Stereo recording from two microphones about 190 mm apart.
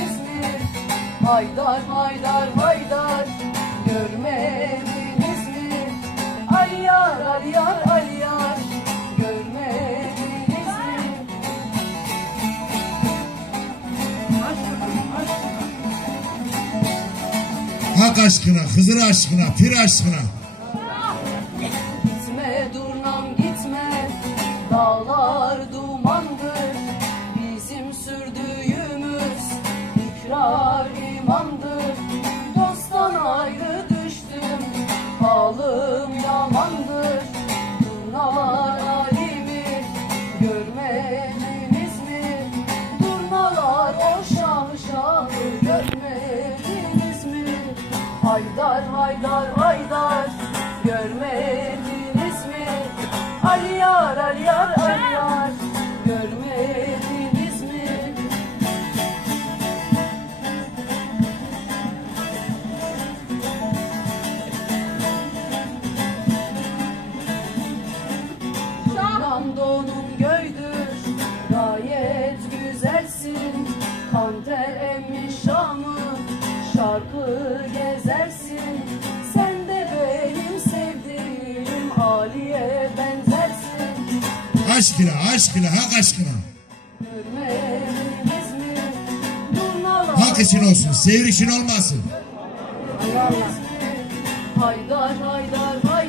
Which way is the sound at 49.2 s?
10° left (ahead or behind).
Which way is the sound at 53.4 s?
Centre (ahead or behind).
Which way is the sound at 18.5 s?
50° left (ahead or behind).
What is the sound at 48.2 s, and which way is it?
Music, 20° left (ahead or behind).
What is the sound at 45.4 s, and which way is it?
Music, 40° left (ahead or behind).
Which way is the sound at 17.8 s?
50° left (ahead or behind).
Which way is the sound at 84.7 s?
45° left (ahead or behind).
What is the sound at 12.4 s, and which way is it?
Music, 45° left (ahead or behind).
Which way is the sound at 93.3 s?
35° left (ahead or behind).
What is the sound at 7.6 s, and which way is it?
Music, 35° left (ahead or behind).